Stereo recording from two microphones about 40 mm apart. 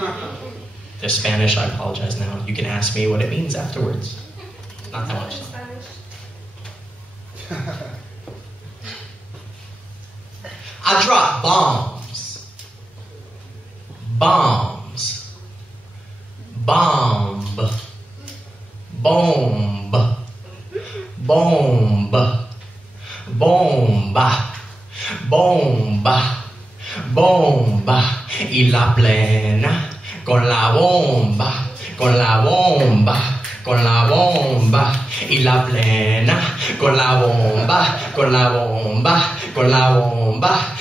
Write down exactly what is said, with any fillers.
There's Spanish, I apologize now. You can ask me what it means afterwards. Not that much. I drop bombs. Bombs. Bomb. Bomb. Bomb. Bomba. Bomba. Bomba. Y la plena. Con la bomba. Con la bomba. Con la bomba y la plena, con la bomba, con la bomba, con la bomba.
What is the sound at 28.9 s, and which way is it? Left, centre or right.
Mantra, centre.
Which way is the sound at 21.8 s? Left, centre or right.
Centre.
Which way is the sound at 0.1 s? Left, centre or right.
Centre.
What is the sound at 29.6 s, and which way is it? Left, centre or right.
Speech, centre.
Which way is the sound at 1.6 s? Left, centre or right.
Centre.